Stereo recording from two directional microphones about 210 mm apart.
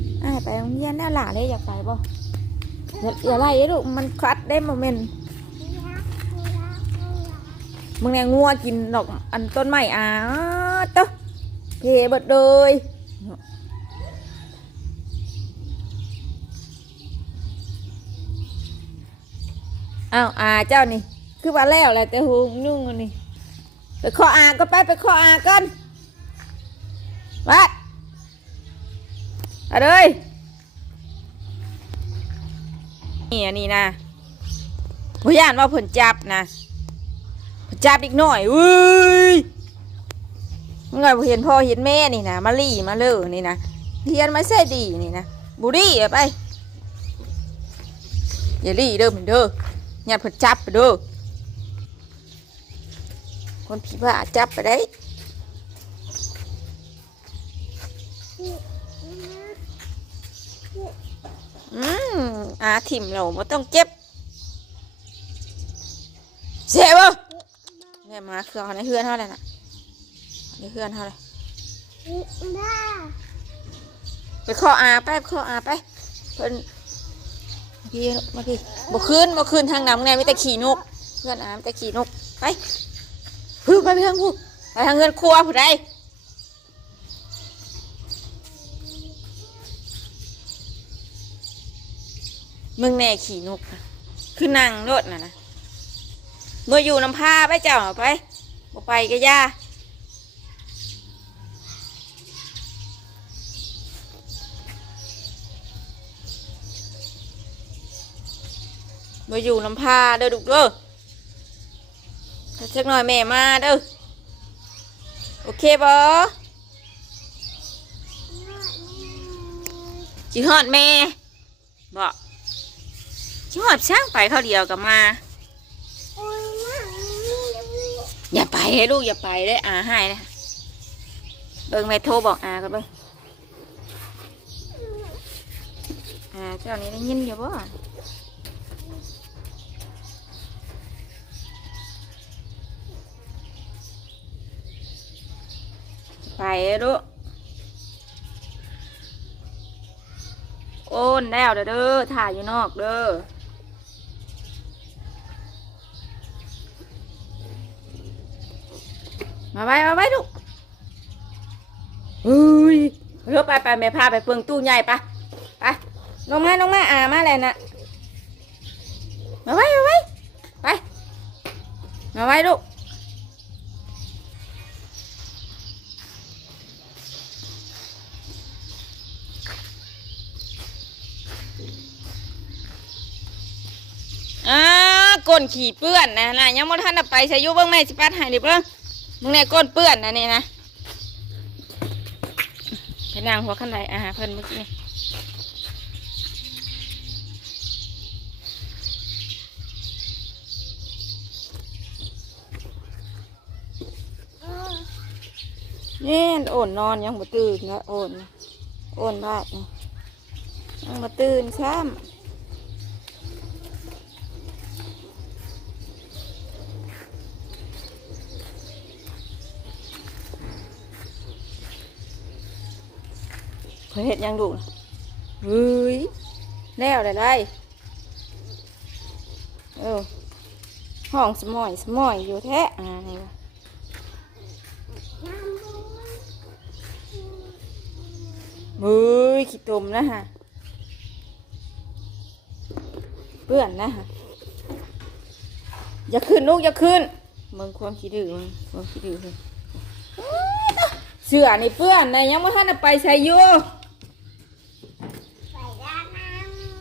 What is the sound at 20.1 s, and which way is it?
A woman's voice, centre (ahead or behind).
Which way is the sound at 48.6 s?
5° left (ahead or behind).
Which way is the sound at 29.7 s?
5° left (ahead or behind).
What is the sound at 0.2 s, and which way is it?
Speech, 15° left (ahead or behind).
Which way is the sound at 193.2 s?
5° left (ahead or behind).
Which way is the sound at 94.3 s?
5° left (ahead or behind).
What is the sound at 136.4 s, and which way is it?
Speech, centre (ahead or behind).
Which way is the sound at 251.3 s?
15° left (ahead or behind).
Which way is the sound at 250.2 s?
15° left (ahead or behind).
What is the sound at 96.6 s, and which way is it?
A woman's voice, 5° left (ahead or behind).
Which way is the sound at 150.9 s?
Centre (ahead or behind).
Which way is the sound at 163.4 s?
10° right (ahead or behind).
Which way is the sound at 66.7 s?
5° left (ahead or behind).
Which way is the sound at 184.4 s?
5° left (ahead or behind).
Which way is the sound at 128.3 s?
25° left (ahead or behind).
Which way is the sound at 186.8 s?
5° left (ahead or behind).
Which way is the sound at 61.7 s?
5° left (ahead or behind).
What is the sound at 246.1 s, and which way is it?
Speech, 15° right (ahead or behind).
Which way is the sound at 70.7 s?
5° left (ahead or behind).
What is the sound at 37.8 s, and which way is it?
Speech, 5° left (ahead or behind).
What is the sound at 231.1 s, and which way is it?
Speech, 15° right (ahead or behind).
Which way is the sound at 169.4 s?
10° right (ahead or behind).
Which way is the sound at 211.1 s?
10° right (ahead or behind).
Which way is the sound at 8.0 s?
10° left (ahead or behind).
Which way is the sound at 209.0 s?
15° right (ahead or behind).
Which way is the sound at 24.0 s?
20° left (ahead or behind).